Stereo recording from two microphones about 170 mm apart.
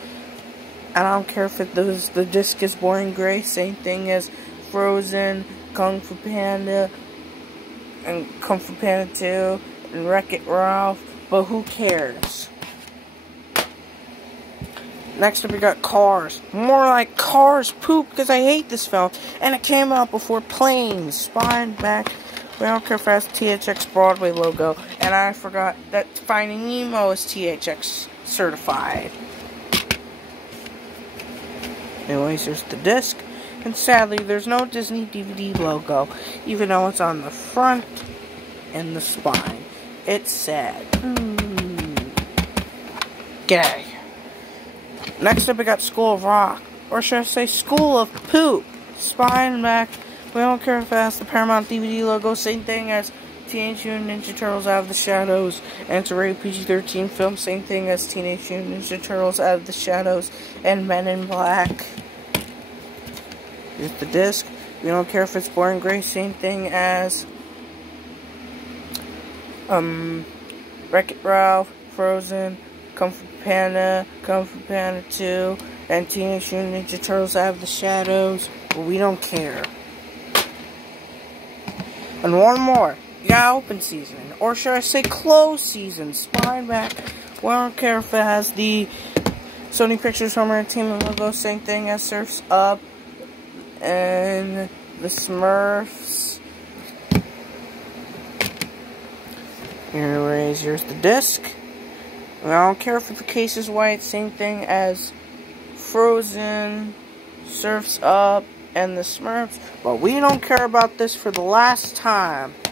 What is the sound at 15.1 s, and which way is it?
Speech, 15° right (ahead or behind).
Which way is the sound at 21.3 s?
10° right (ahead or behind).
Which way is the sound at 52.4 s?
10° right (ahead or behind).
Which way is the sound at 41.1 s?
10° right (ahead or behind).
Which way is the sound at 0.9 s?
10° right (ahead or behind).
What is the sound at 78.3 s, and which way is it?
Speech, 20° right (ahead or behind).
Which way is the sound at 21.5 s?
20° right (ahead or behind).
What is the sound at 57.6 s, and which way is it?
Speech, 15° right (ahead or behind).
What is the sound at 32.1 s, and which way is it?
Speech, 10° right (ahead or behind).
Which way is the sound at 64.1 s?
15° right (ahead or behind).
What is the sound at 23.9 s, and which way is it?
Speech, 5° right (ahead or behind).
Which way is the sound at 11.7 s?
30° right (ahead or behind).